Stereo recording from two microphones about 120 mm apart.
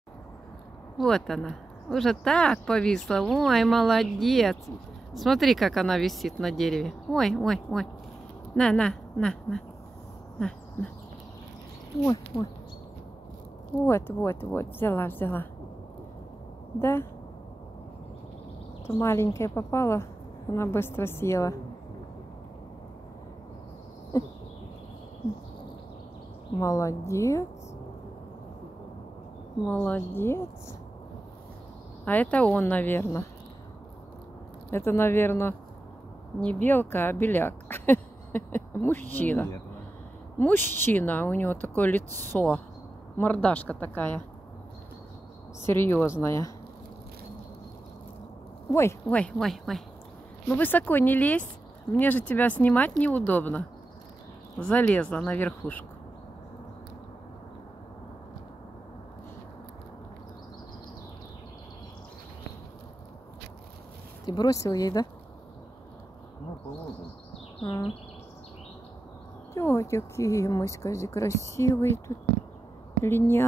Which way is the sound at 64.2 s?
35° left (ahead or behind).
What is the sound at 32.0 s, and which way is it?
Speech, 15° left (ahead or behind).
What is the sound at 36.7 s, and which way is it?
Speech, 15° left (ahead or behind).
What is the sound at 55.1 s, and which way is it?
Speech, 10° left (ahead or behind).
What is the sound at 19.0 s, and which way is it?
A woman's voice, 20° left (ahead or behind).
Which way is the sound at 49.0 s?
10° left (ahead or behind).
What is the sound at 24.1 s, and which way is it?
A woman's voice, 25° left (ahead or behind).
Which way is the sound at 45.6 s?
20° left (ahead or behind).